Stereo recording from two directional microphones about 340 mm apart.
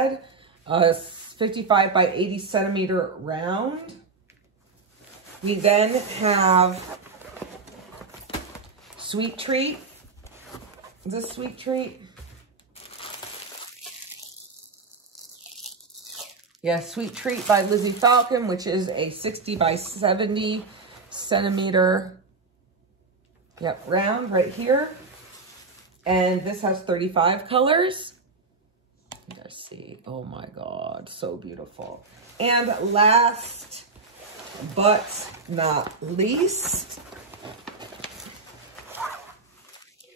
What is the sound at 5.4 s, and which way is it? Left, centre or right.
Speech, centre.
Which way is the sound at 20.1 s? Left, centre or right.
Centre.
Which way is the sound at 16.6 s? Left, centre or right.
Centre.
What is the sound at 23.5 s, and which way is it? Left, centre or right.
Speech, centre.